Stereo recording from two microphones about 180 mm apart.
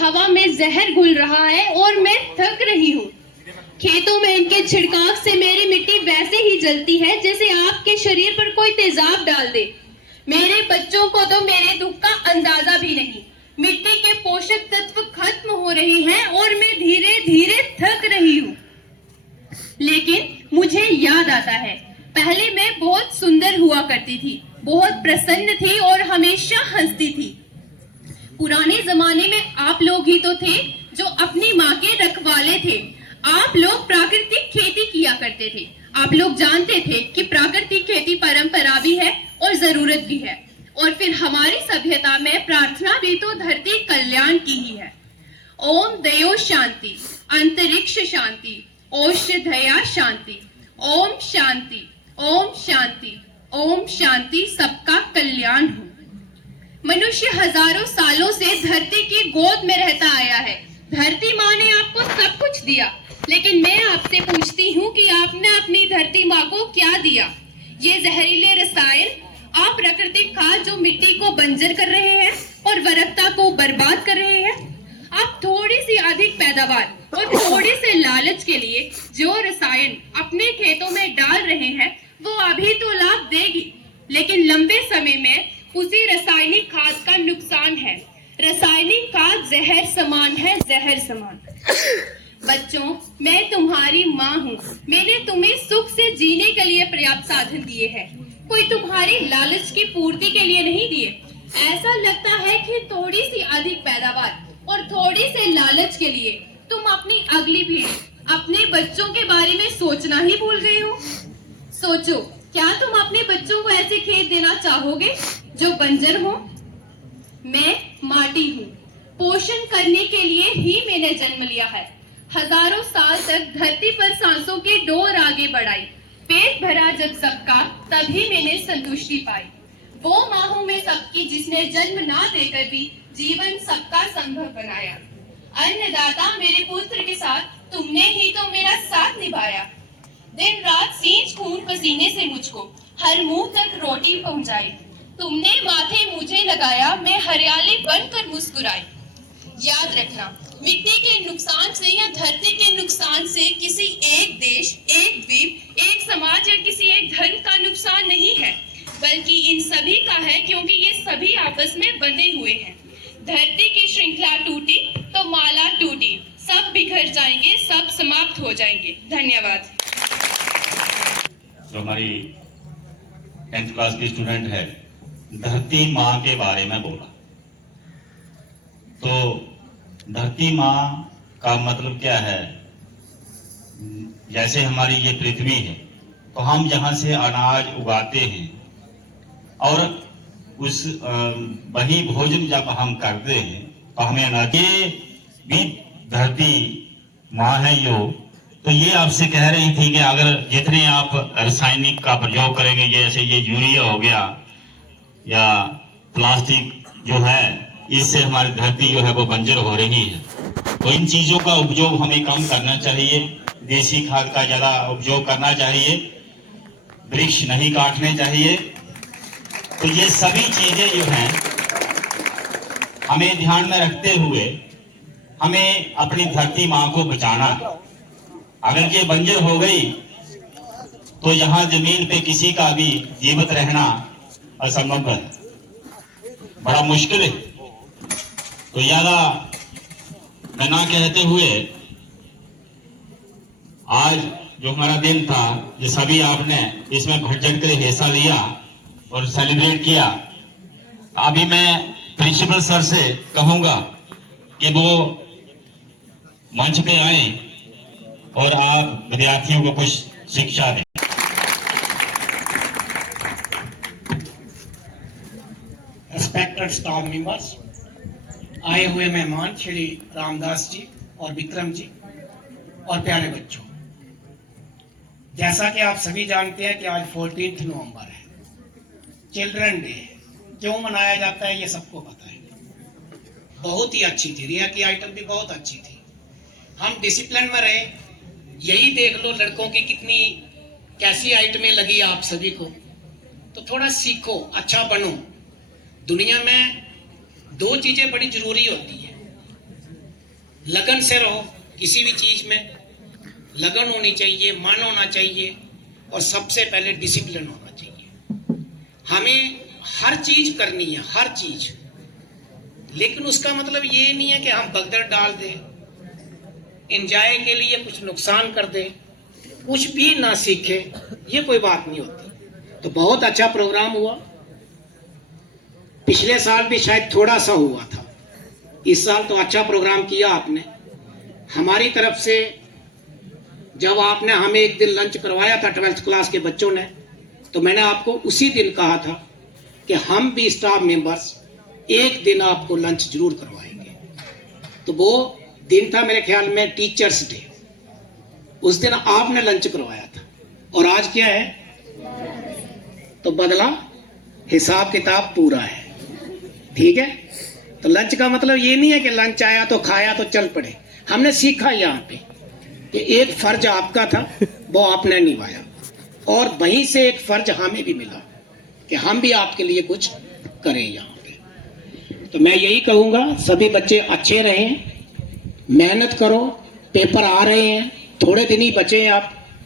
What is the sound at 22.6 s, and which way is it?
A woman's voice, 80° left.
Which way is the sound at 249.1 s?
35° left (ahead or behind).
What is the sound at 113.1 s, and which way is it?
A woman's voice, 70° left (ahead or behind).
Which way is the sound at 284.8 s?
65° left (ahead or behind).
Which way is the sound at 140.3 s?
40° left (ahead or behind).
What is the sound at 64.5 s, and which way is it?
A woman's voice, 90° left.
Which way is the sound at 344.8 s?
80° left.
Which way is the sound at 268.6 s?
50° left (ahead or behind).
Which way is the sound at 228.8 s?
55° left (ahead or behind).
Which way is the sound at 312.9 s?
75° left (ahead or behind).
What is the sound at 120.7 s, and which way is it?
A woman's voice, 35° left (ahead or behind).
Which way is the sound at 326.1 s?
75° left (ahead or behind).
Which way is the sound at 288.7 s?
60° left (ahead or behind).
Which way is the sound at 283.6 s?
65° left (ahead or behind).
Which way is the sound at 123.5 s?
55° left (ahead or behind).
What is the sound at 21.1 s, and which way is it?
A woman's voice, 50° left (ahead or behind).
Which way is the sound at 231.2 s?
50° left (ahead or behind).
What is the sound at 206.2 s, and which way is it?
A man's voice, 15° left (ahead or behind).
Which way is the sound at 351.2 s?
70° left (ahead or behind).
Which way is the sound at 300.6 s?
60° left (ahead or behind).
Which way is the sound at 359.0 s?
45° left (ahead or behind).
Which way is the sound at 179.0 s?
60° left (ahead or behind).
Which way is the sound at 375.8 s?
45° left (ahead or behind).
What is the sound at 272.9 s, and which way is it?
Speech, 55° left (ahead or behind).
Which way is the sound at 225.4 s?
50° left (ahead or behind).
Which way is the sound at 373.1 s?
35° left (ahead or behind).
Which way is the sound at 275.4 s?
50° left (ahead or behind).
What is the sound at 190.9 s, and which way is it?
A man's voice, 55° left (ahead or behind).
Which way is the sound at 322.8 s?
75° left (ahead or behind).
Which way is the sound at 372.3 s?
45° left (ahead or behind).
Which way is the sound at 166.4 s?
55° right (ahead or behind).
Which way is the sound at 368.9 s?
50° left (ahead or behind).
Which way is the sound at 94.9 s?
75° left (ahead or behind).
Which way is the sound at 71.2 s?
85° left.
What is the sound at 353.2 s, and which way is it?
Speech, 45° left (ahead or behind).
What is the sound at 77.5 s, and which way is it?
A woman's voice, 70° left (ahead or behind).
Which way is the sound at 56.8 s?
60° left (ahead or behind).